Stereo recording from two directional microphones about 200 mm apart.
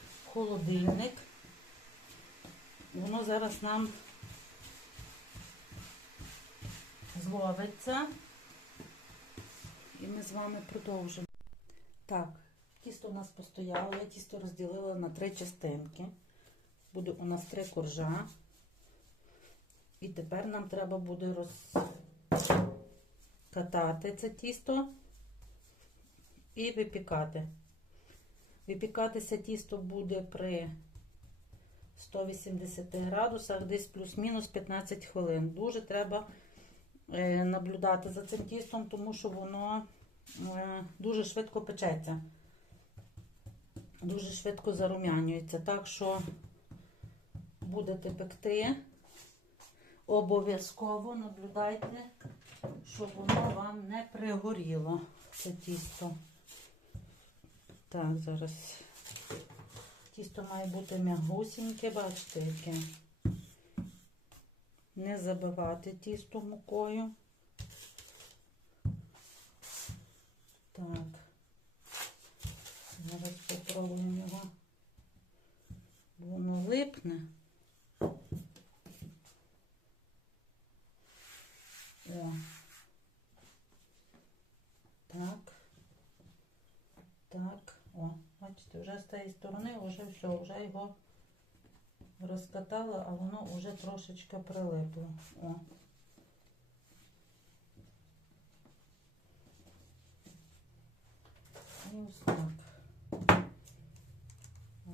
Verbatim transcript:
холодильник. Воно зараз нам зловиться. І ми з вами продовжимо. Так, тісто у нас постояло. Я тісто розділила на три частинки. Буде у нас три коржа. І тепер нам треба буде розкатати це тісто і випікати. Випікатися тісто буде при сто вісімдесят градусах, десь плюс-мінус п'ятнадцять хвилин. Дуже треба е, наблюдати за цим тістом, тому що воно е, дуже швидко печеться. Дуже швидко зарум'янюється. Так що будете пекти, обов'язково наблюдайте, щоб воно вам не пригоріло, це тісто. Так, зараз тісто має бути м'ягусіньке, бачите, яке. Не забивати тісто мукою. Так, зараз попробуємо його. Воно липне. О. Так. Так. О, бачите, вже з тієї сторони вже все, вже його розкатала, а воно вже трошечки прилипло. О. І ось так.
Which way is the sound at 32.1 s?
40° left (ahead or behind).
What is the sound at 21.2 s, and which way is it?
Speech, 40° left (ahead or behind).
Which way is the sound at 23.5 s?
45° left (ahead or behind).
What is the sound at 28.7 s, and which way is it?
Speech, 40° left (ahead or behind).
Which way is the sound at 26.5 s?
40° left (ahead or behind).